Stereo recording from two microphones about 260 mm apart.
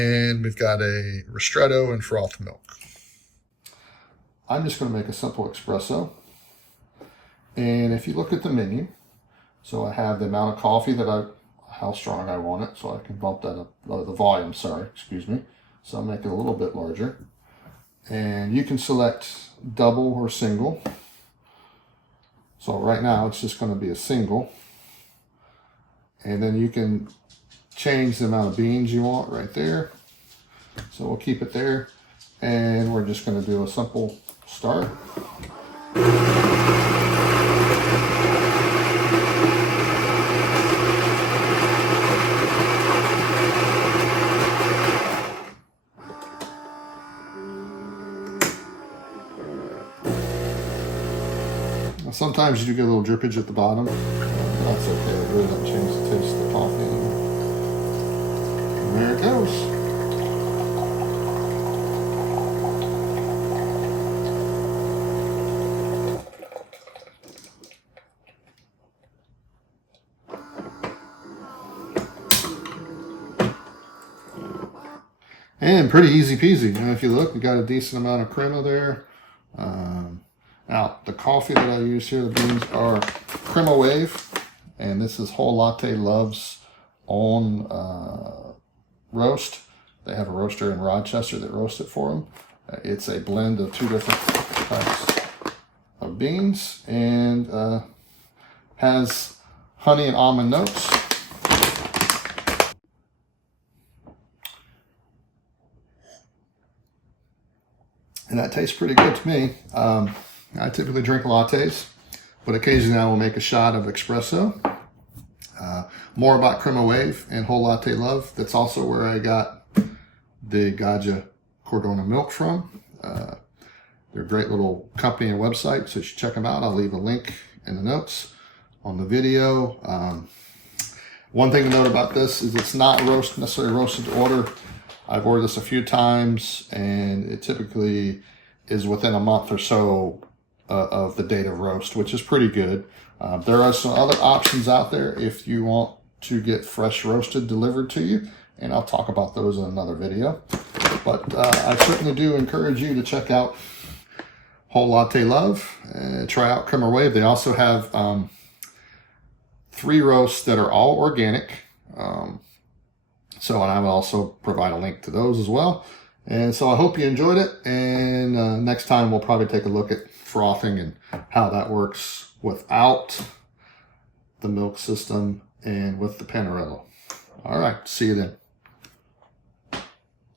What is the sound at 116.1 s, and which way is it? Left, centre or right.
Speech, right.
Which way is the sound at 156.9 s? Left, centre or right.
Right.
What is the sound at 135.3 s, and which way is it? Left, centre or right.
Speech, right.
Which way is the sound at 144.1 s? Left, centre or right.
Right.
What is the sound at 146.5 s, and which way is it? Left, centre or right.
Speech, right.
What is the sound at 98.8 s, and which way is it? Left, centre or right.
A man's voice, right.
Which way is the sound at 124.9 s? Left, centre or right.
Right.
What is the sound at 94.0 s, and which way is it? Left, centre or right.
Speech, centre.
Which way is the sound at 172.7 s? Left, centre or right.
Right.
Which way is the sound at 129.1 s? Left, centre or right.
Right.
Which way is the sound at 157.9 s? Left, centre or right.
Right.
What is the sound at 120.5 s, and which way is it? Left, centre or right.
Speech, right.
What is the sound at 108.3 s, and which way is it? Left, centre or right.
Speech, right.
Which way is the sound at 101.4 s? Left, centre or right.
Centre.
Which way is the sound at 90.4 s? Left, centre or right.
Right.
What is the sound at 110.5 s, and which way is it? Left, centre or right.
Speech, right.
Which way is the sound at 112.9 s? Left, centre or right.
Right.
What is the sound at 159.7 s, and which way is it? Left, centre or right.
Speech, right.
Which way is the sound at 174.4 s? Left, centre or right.
Right.